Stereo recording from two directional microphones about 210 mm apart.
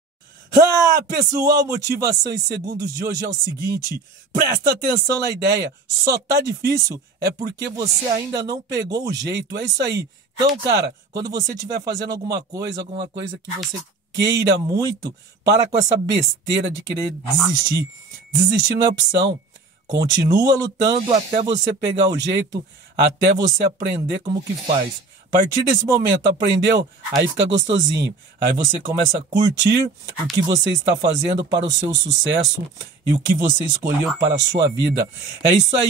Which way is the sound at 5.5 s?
50° right (ahead or behind).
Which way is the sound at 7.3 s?
15° right (ahead or behind).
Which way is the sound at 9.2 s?
55° right (ahead or behind).